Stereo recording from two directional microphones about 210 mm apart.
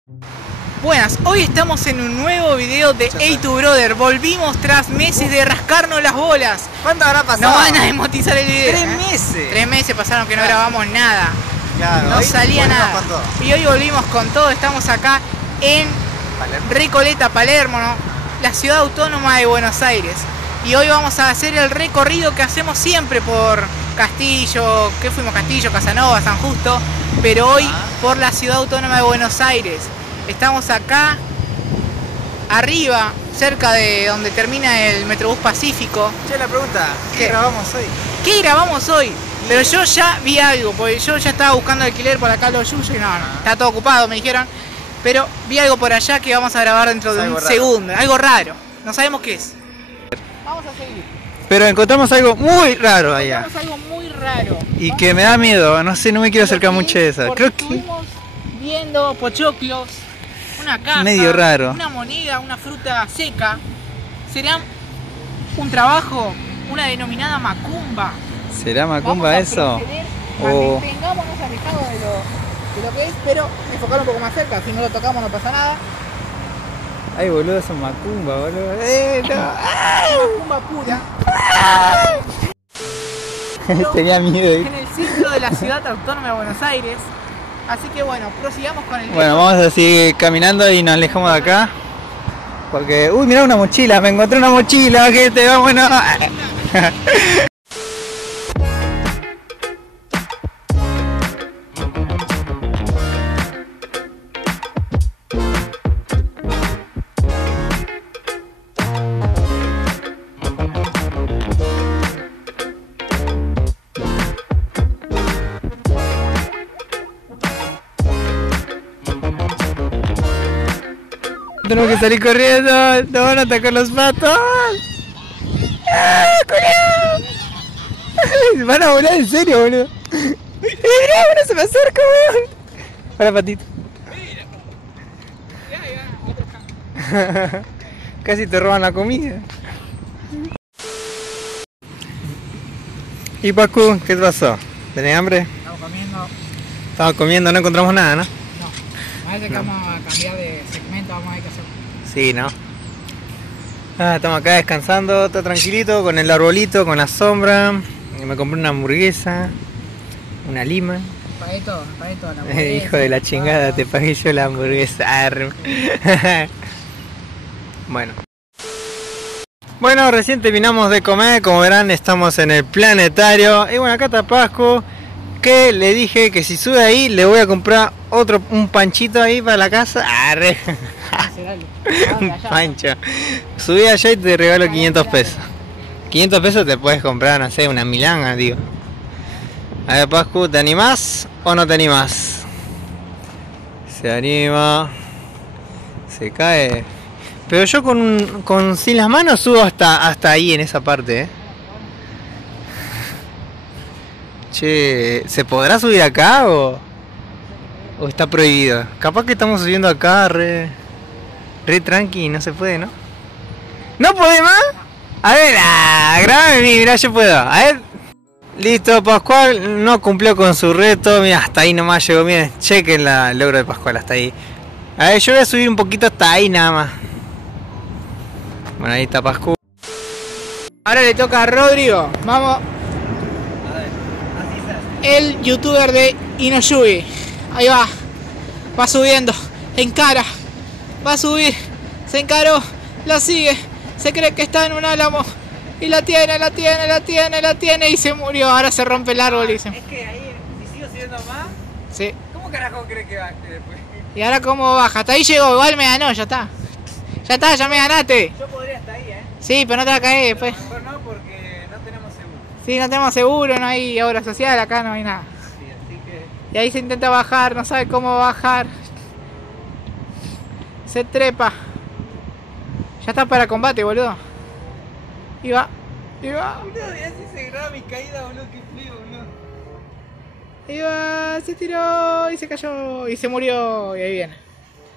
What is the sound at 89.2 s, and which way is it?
Speech, 20° left (ahead or behind).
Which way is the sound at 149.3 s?
35° left (ahead or behind).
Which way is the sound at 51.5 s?
15° left (ahead or behind).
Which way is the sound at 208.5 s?
10° left (ahead or behind).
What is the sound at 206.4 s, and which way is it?
Speech, 25° left (ahead or behind).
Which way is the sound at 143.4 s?
10° left (ahead or behind).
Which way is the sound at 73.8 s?
25° right (ahead or behind).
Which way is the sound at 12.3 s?
5° right (ahead or behind).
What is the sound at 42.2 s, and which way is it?
Speech, 25° right (ahead or behind).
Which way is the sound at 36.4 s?
20° left (ahead or behind).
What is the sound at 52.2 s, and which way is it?
Speech, 5° left (ahead or behind).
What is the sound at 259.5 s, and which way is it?
Speech, 5° left (ahead or behind).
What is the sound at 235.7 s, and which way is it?
Speech, 25° left (ahead or behind).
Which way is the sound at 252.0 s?
Centre (ahead or behind).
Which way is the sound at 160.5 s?
5° left (ahead or behind).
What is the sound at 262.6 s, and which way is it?
Speech, 10° left (ahead or behind).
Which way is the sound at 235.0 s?
Centre (ahead or behind).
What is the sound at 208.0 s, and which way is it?
Speech, 30° left (ahead or behind).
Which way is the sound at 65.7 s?
5° left (ahead or behind).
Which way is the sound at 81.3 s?
10° left (ahead or behind).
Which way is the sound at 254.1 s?
5° left (ahead or behind).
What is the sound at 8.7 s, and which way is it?
Speech, 10° left (ahead or behind).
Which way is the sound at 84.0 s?
20° left (ahead or behind).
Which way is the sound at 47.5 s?
Centre (ahead or behind).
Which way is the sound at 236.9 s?
Centre (ahead or behind).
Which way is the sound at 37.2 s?
Centre (ahead or behind).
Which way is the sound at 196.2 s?
10° left (ahead or behind).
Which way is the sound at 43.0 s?
Centre (ahead or behind).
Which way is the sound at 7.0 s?
10° left (ahead or behind).